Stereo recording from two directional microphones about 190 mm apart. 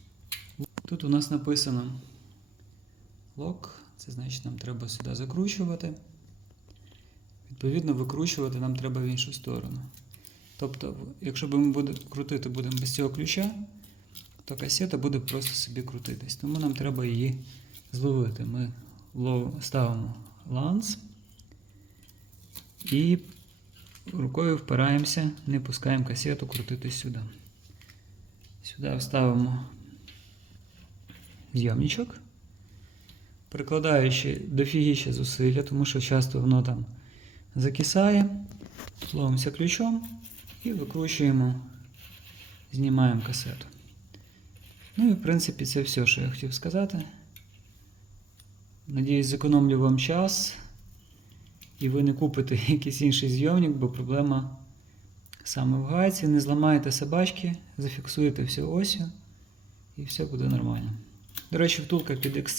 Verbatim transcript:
Тут у нас написано лок, це значить нам треба сюди закручувати. Відповідно, викручувати нам треба в іншу сторону. Тобто, якщо ми будемо крутити будемо без цього ключа, то касета буде просто собі крутитись. Тому нам треба її зловити. Ми ставимо ланц і рукою впираємося, не пускаємо касету крутитись сюди. Сюди вставимо зйомничок, прикладаючи дофігіще зусилля, тому що часто воно там закисає, ловимося ключом і викручуємо, знімаємо касету. Ну і в принципі це все, що я хотів сказати. Надіюсь, зекономлю вам час і ви не купите якийсь інший зйомник, бо проблема саме в гайці. Не зламаєте собачки, зафіксуєте все осью і все буде нормально. До речі, втулка під ікс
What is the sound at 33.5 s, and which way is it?
Speech, 35° right (ahead or behind).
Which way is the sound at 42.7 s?
35° right (ahead or behind).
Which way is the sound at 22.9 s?
35° right (ahead or behind).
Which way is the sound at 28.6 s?
40° right (ahead or behind).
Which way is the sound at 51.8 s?
35° right (ahead or behind).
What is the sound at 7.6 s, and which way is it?
Speech, 35° right (ahead or behind).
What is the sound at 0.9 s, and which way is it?
Speech, 45° right (ahead or behind).